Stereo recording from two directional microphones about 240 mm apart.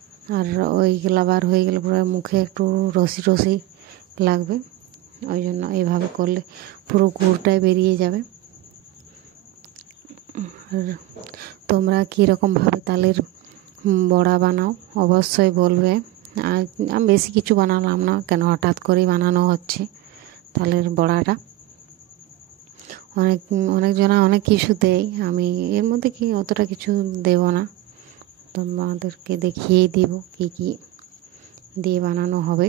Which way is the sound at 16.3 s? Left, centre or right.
Right.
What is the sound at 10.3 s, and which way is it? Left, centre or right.
Speech, right.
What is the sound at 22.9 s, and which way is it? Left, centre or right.
Speech, right.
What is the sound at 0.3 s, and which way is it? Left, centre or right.
A woman's voice, right.